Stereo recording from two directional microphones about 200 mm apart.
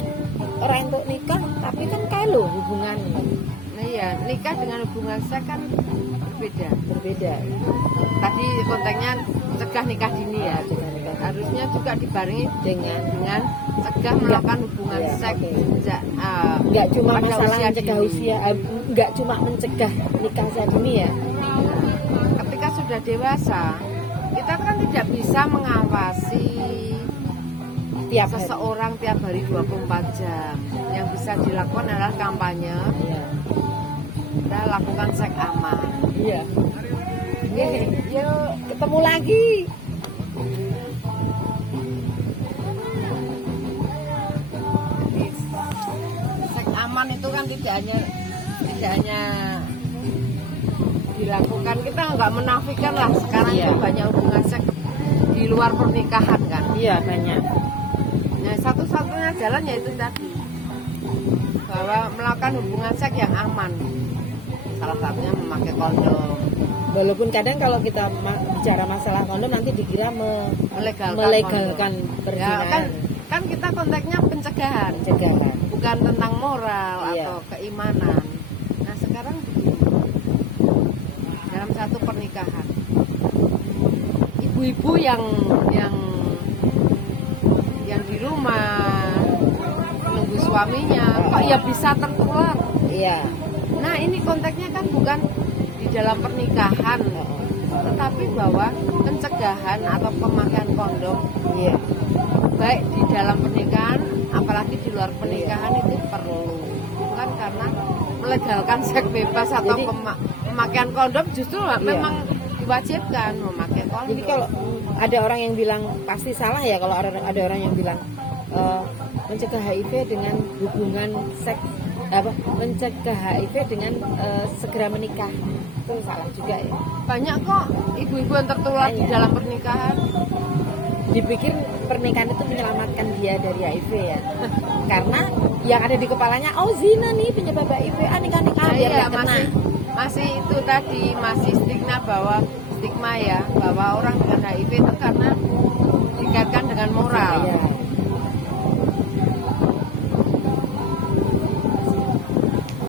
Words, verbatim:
orang untuk nikah, tapi kan kayak lo hubungan. Nah ya, nikah dengan hubungan seks kan berbeda. Berbeda. Tadi konteksnya cegah nikah dini ya. Cegah nikah. Harusnya juga dibarengi dengan dengan cegah melakukan hubungan ya, seks okay. sejak uh, nggak cuma masalah usia mencegah dini. usia, uh, nggak cuma mencegah nikah usia dini ya. Nah, ketika sudah dewasa, kita kan tidak bisa mengawasi tiap seseorang tiap hari dua puluh empat jam. Yang bisa dilakukan adalah kampanye. Iya. Kita lakukan seks aman. Iya. Nih, yuk ketemu lagi. Seks aman itu kan tidak hanya tidak hanya dilakukan, kita nggak menafikan lah sekarang iya. itu banyak hubungan seks di luar pernikahan kan. Iya banyak. Nah satu-satunya jalan yaitu tadi bahwa melakukan hubungan seks yang aman, salah satunya memakai kondom. Walaupun kadang kalau kita ma- bicara masalah kondom nanti dikira me- melegalkan, melegalkan perzinahan. Ya, kan, kan kita konteksnya pencegahan, pencegahan, bukan tentang moral iya. atau keimanan. Nah sekarang dalam satu pernikahan, ibu-ibu yang yang yang di rumah menunggu suaminya, kok ya bisa tertular. Iya. Nah ini konteksnya kan bukan di dalam pernikahan, tetapi bahwa pencegahan atau pemakaian kondom, iya. baik di dalam pernikahan, apalagi di luar pernikahan iya. itu perlu. Bukan karena melegalkan seks bebas atau Jadi, pema- pemakaian kondom, justru iya. memang diwajibkan memakai kondom. Jadi kalau ada orang yang bilang pasti salah ya kalau ada orang yang bilang uh, mencegah H I V dengan hubungan seks apa mencegah H I V dengan uh, segera menikah, itu salah juga ya. Banyak kok ibu-ibu yang tertular Banyak. di dalam pernikahan. Dipikir pernikahan itu menyelamatkan dia dari H I V ya, karena yang ada di kepalanya oh zina nih penyebab H I V, ah nikah nikah nah, biar iya, kena. Masih, masih itu tadi masih stigma bahwa stigma ya bahwa orang dengan H I V itu karena dikaitkan dengan moral. Iya.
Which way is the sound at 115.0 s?
30° left (ahead or behind).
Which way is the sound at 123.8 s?
30° left (ahead or behind).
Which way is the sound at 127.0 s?
Centre (ahead or behind).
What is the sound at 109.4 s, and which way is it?
Speech, centre (ahead or behind).